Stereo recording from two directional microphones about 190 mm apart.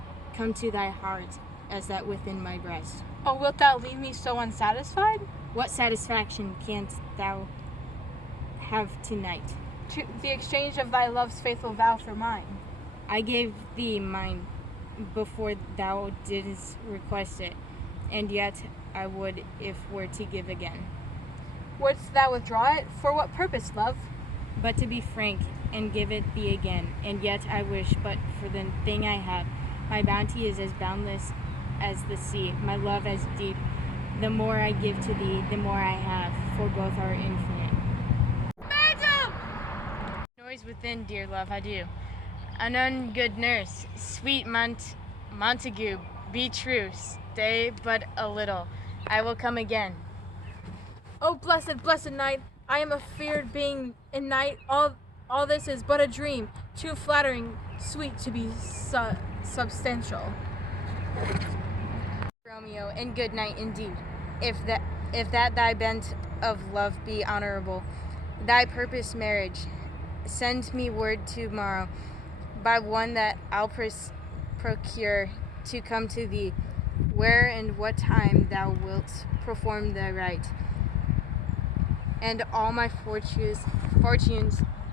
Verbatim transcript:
come to thy heart as that within my breast. Oh, wilt thou leave me so unsatisfied? What satisfaction canst thou have tonight? To the exchange of thy love's faithful vow for mine. I gave thee mine before thou didst request it, and yet I would if were to give again. Wouldst thou withdraw it? For what purpose, love? But to be frank, and give it thee again, and yet I wish but for the thing I have. My bounty is as boundless as the sea, my love as deep. The more I give to thee, the more I have, for both are infinite. Phantom! Noise within, dear love, I do. Anon, good nurse, sweet Mont- Montague, be true, stay but a little. I will come again. Oh, blessed, blessed night, I am afeard being in night. All all this is but a dream, too flattering, sweet to be su- substantial. Romeo, and good night indeed. If that if that thy bent of love be honorable, thy purpose marriage, send me word tomorrow by one that I'll pres- procure to come to thee, where and what time thou wilt perform the rite, and all my fortunes fortunes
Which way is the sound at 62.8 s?
Centre (ahead or behind).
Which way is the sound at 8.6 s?
10° right (ahead or behind).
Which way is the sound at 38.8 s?
15° left (ahead or behind).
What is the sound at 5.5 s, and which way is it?
Speech, 15° right (ahead or behind).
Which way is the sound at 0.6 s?
10° right (ahead or behind).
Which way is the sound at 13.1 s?
10° right (ahead or behind).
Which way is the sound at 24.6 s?
10° right (ahead or behind).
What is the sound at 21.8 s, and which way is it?
Speech, 20° left (ahead or behind).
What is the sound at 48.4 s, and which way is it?
Speech, 20° left (ahead or behind).